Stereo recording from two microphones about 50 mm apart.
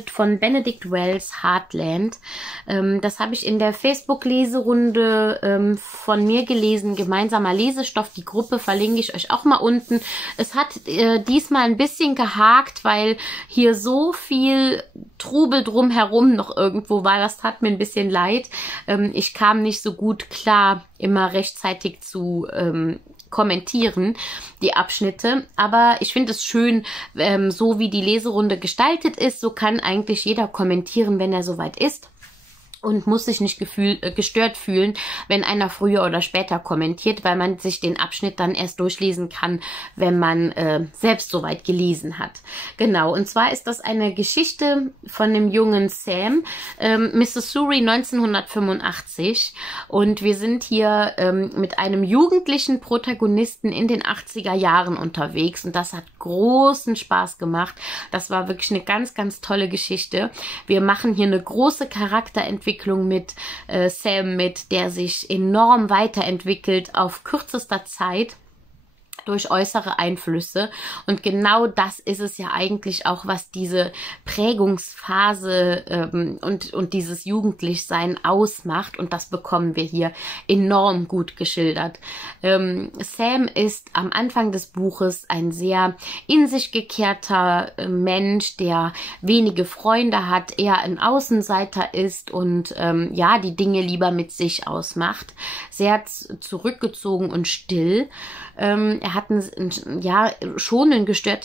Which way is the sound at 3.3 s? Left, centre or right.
Right.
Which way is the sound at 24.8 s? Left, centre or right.
Right.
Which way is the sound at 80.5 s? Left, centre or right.
Centre.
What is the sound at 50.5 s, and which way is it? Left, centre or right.
Speech, right.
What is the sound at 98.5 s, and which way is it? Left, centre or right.
Speech, right.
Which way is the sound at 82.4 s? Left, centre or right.
Right.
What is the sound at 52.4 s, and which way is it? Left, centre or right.
Speech, centre.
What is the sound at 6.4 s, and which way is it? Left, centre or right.
A woman's voice, centre.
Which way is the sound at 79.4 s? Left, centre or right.
Right.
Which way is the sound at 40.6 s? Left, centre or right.
Right.